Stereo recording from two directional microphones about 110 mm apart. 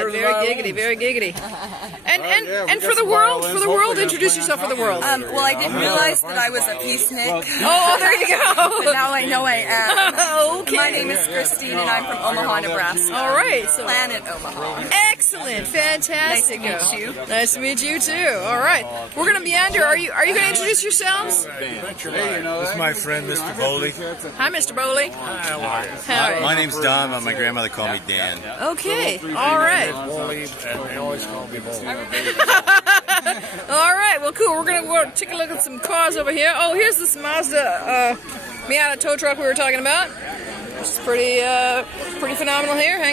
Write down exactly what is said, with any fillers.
Very giggity, very giggity. And and, yeah, and for the world, for the world, introduce yourself for the world. Um, well, I didn't realize that I was a peacenik. Oh, there you go. But now I know I am. Okay. My name is Christine, and I'm from Omaha, Nebraska. All right. So Planet Omaha. Excellent, fantastic. Nice to meet you. Nice to meet you too. All right. We're gonna meander. Are you Are you gonna introduce yourselves? This is my friend, Mister Bowley. Hi, Mister Bowley. Hi, how are you? Hi. My name's Don. My grandmother called me Dan. Okay. All right. And they always call me Bowley. All right, well, cool. We're gonna go take a look at some cars over here. Oh, here's this Mazda uh, Miata tow truck we were talking about. It's pretty, uh, pretty phenomenal here. Hang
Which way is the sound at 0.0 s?
15° right (ahead or behind).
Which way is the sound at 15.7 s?
5° right (ahead or behind).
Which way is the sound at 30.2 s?
15° left (ahead or behind).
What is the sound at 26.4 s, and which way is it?
A man's voice, 35° left (ahead or behind).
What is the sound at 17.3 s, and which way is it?
Speech, centre (ahead or behind).